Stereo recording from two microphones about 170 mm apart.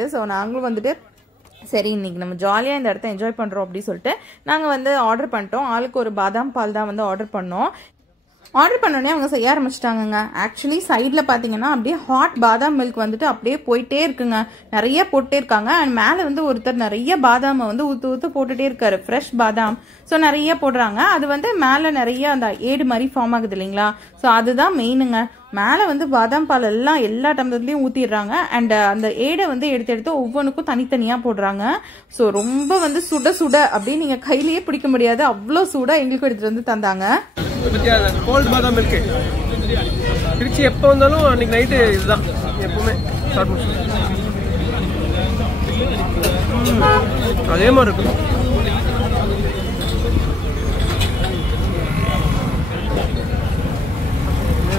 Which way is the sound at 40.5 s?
5° left (ahead or behind).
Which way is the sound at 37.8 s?
15° left (ahead or behind).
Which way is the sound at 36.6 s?
20° right (ahead or behind).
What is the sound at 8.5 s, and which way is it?
A woman's voice, 20° right (ahead or behind).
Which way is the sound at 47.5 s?
5° left (ahead or behind).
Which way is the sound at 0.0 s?
20° right (ahead or behind).